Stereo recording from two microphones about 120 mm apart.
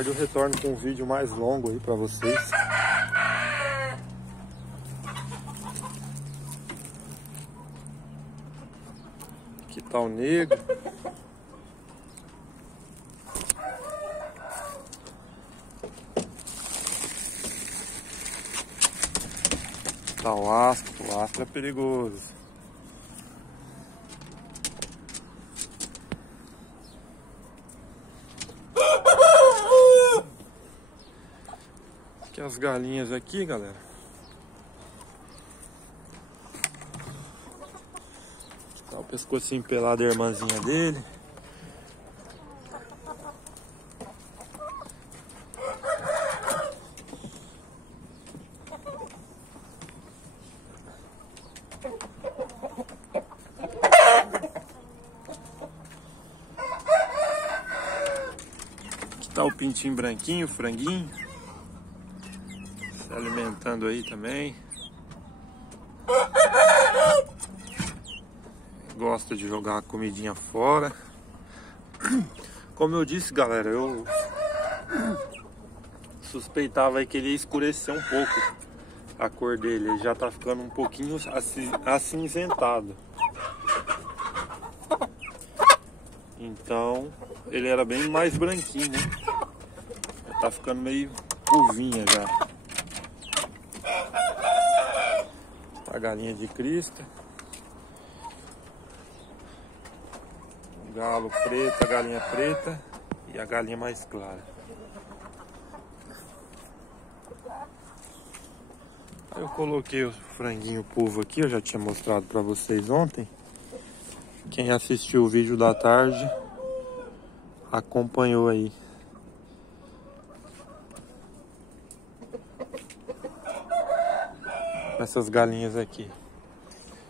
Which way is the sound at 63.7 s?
15° right (ahead or behind).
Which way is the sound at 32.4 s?
15° right (ahead or behind).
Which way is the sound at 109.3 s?
20° right (ahead or behind).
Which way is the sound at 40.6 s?
25° right (ahead or behind).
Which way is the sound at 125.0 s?
25° left (ahead or behind).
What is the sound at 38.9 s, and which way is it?
Speech, 40° right (ahead or behind).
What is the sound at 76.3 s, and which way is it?
Speech, centre (ahead or behind).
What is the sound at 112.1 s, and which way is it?
Speech, 50° left (ahead or behind).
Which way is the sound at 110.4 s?
25° left (ahead or behind).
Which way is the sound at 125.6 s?
Centre (ahead or behind).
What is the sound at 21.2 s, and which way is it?
Speech, 15° left (ahead or behind).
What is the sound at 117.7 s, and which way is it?
A man's voice, 40° left (ahead or behind).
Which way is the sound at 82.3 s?
10° left (ahead or behind).